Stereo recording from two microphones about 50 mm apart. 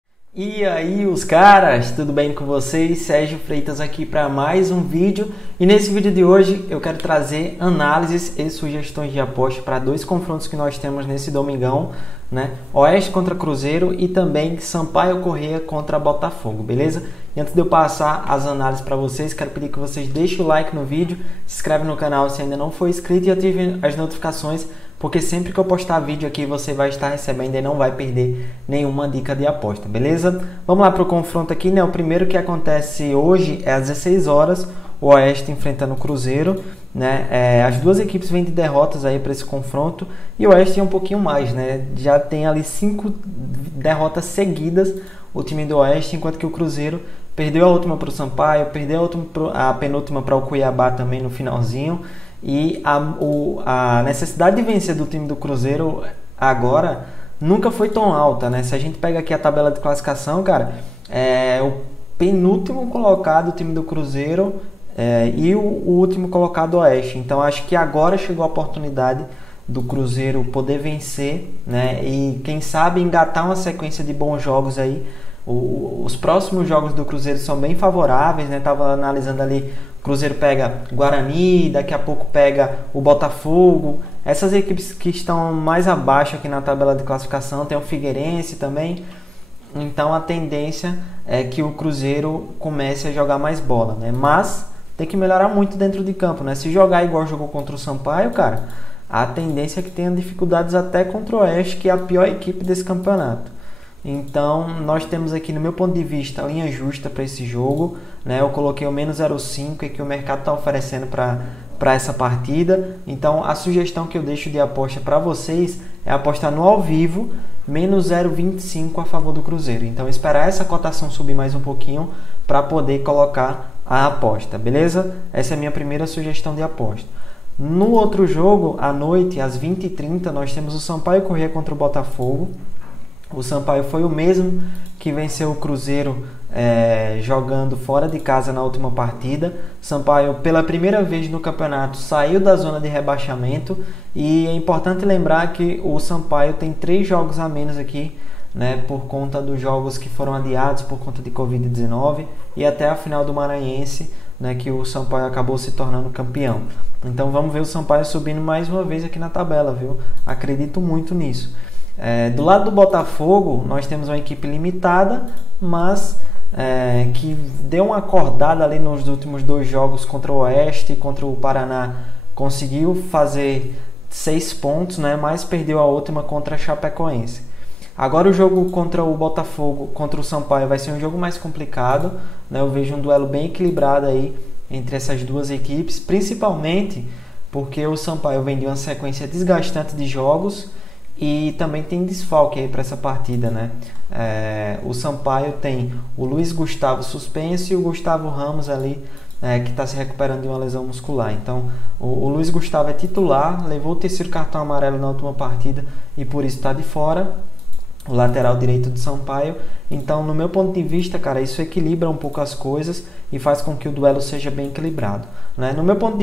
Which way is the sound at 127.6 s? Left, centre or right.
Left.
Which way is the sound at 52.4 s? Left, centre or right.
Centre.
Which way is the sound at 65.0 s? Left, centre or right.
Centre.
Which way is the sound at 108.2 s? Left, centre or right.
Centre.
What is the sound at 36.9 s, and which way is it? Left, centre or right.
Speech, centre.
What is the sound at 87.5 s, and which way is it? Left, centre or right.
Speech, centre.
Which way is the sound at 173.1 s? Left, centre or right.
Centre.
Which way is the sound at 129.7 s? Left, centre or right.
Centre.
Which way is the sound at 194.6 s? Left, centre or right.
Centre.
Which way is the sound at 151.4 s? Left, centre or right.
Centre.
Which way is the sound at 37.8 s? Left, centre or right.
Centre.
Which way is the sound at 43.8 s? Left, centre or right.
Centre.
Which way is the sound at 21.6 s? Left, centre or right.
Centre.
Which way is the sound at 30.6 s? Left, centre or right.
Centre.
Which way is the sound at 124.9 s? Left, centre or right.
Centre.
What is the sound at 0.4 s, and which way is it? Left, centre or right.
A man's voice, centre.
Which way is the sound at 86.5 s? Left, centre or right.
Centre.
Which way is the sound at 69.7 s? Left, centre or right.
Centre.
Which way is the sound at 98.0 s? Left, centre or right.
Centre.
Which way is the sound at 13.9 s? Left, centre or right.
Centre.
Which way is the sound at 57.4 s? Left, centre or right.
Centre.